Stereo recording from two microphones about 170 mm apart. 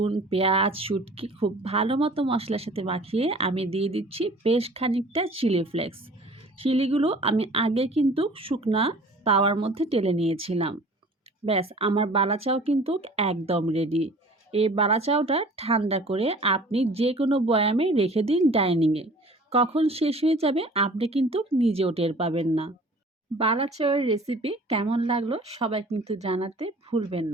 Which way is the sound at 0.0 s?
35° right (ahead or behind).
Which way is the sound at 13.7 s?
35° right (ahead or behind).